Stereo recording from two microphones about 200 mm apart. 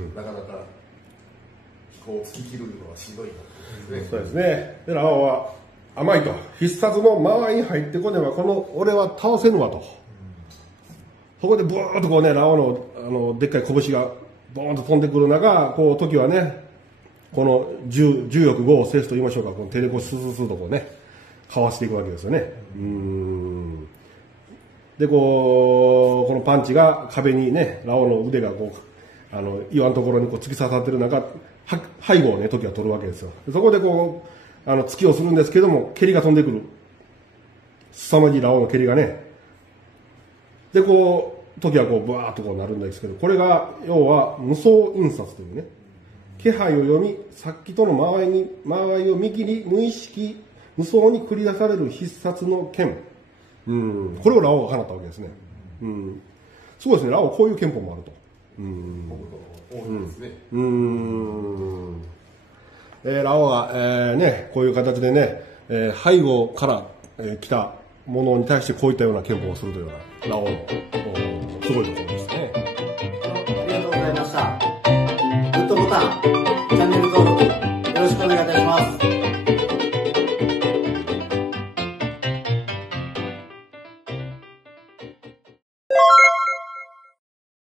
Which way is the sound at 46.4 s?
40° right (ahead or behind).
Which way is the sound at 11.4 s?
40° right (ahead or behind).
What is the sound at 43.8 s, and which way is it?
Speech, 40° right (ahead or behind).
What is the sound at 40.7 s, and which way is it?
Speech, 40° right (ahead or behind).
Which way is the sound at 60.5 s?
40° right (ahead or behind).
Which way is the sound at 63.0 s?
25° right (ahead or behind).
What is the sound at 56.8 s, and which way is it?
Speech, 40° right (ahead or behind).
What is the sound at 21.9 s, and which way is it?
A man's voice, 40° right (ahead or behind).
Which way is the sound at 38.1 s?
40° right (ahead or behind).